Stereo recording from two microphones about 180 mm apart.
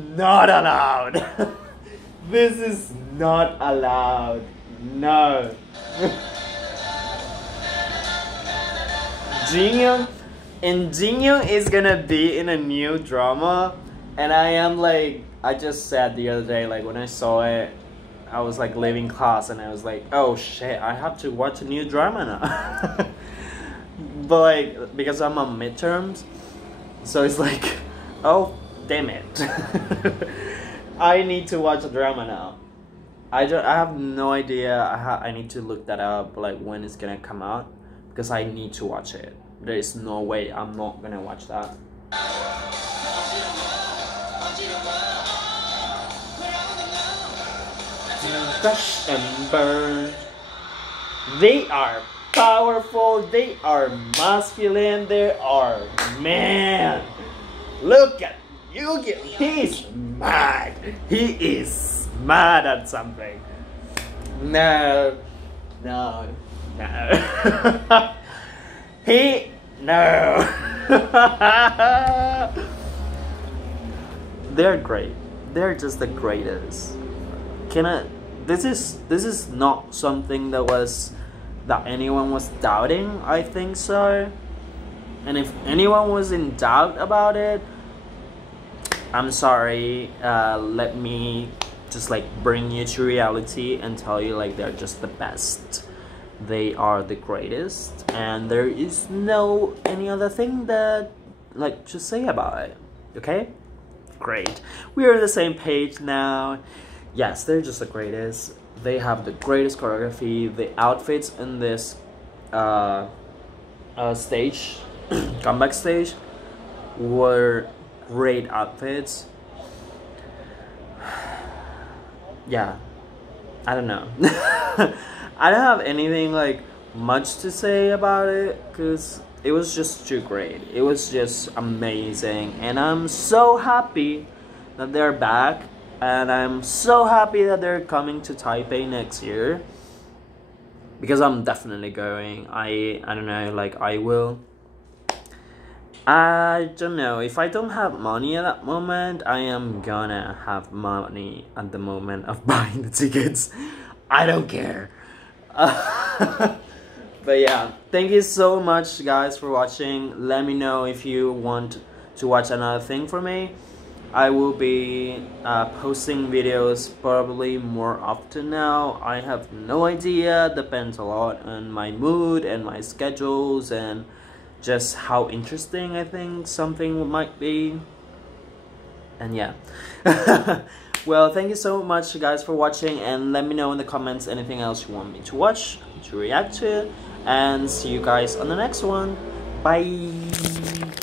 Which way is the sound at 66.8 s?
Centre (ahead or behind).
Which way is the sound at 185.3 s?
5° left (ahead or behind).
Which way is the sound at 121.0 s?
5° left (ahead or behind).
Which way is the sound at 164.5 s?
50° left (ahead or behind).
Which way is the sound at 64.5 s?
5° left (ahead or behind).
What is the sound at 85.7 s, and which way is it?
A man's voice, 10° left (ahead or behind).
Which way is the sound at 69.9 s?
5° left (ahead or behind).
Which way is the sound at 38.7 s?
5° left (ahead or behind).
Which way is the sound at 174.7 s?
Centre (ahead or behind).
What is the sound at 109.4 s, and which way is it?
Speech, centre (ahead or behind).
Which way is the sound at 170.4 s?
5° right (ahead or behind).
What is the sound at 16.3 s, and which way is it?
Speech, 10° left (ahead or behind).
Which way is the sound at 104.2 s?
5° right (ahead or behind).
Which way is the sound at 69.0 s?
5° left (ahead or behind).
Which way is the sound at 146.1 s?
Centre (ahead or behind).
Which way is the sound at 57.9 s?
5° left (ahead or behind).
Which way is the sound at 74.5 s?
5° left (ahead or behind).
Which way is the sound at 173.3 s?
15° right (ahead or behind).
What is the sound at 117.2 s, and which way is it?
Speech, 5° left (ahead or behind).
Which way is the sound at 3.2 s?
5° right (ahead or behind).